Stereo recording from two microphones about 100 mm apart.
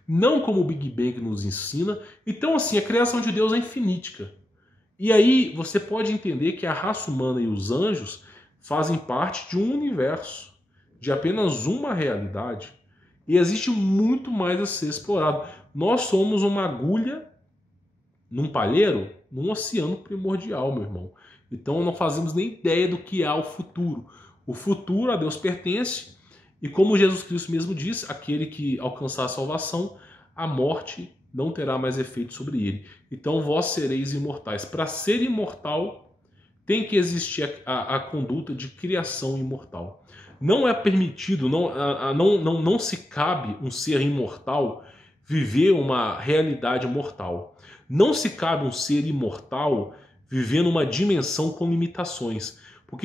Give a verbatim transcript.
não como o Big Bang nos ensina. Então, assim, a criação de Deus é infinítica. E aí você pode entender que a raça humana e os anjos fazem parte de um universo, de apenas uma realidade. E existe muito mais a ser explorado. Nós somos uma agulha num palheiro, num oceano primordial, meu irmão. Então não fazemos nem ideia do que é o futuro. O futuro a Deus pertence, e como Jesus Cristo mesmo diz, aquele que alcançar a salvação, a morte não terá mais efeito sobre ele. Então vós sereis imortais. Para ser imortal, tem que existir a, a, a conduta de criação imortal. Não é permitido, não, a, a, não, não, não se cabe um ser imortal viver uma realidade mortal. Não se cabe um ser imortal viver numa dimensão com limitações.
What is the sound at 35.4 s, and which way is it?
A man's voice, 15° left (ahead or behind).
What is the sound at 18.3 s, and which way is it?
Speech, 15° left (ahead or behind).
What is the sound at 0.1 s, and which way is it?
Speech, 20° left (ahead or behind).